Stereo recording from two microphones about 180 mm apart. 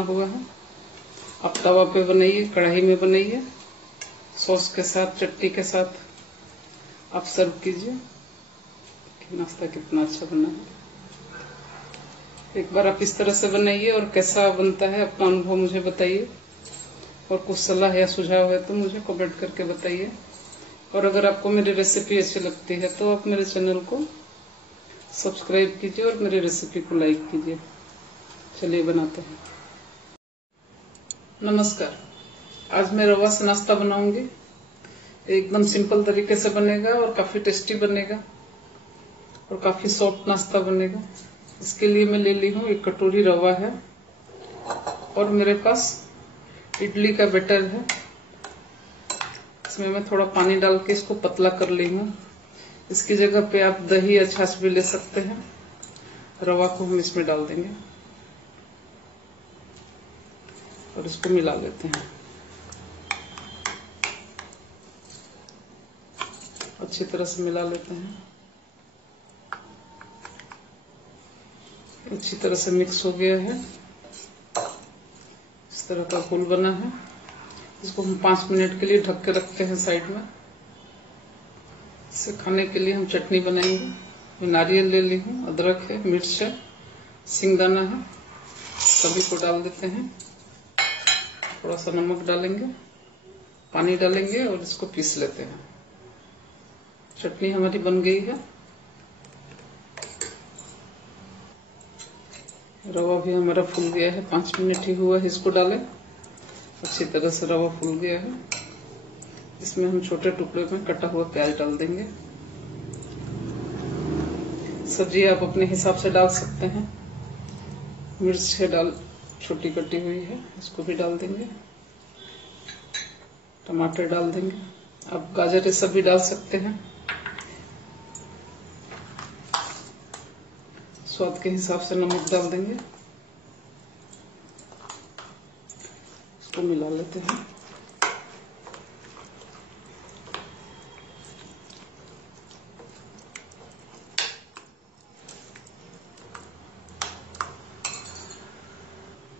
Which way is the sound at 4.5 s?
45° left (ahead or behind).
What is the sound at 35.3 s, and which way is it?
Speech, 45° left (ahead or behind).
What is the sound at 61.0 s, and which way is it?
A man's voice, 45° left (ahead or behind).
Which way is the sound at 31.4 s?
40° left (ahead or behind).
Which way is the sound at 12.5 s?
45° left (ahead or behind).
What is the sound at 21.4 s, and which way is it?
Speech, 40° left (ahead or behind).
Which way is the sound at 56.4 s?
45° left (ahead or behind).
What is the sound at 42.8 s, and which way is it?
A man's voice, 45° left (ahead or behind).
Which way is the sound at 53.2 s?
45° left (ahead or behind).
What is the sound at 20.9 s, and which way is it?
A woman's voice, 40° left (ahead or behind).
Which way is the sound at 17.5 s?
45° left (ahead or behind).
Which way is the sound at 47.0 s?
45° left (ahead or behind).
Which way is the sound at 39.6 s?
40° left (ahead or behind).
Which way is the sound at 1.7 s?
40° left (ahead or behind).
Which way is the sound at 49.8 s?
45° left (ahead or behind).